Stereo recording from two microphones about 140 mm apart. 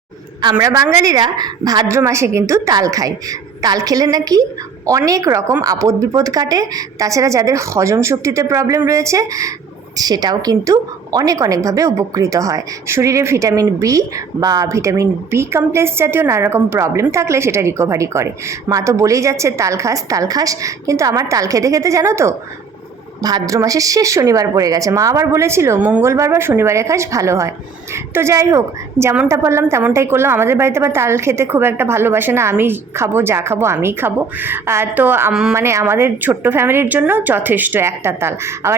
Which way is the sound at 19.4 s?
20° right (ahead or behind).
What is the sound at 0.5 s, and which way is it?
A woman's voice, 20° right (ahead or behind).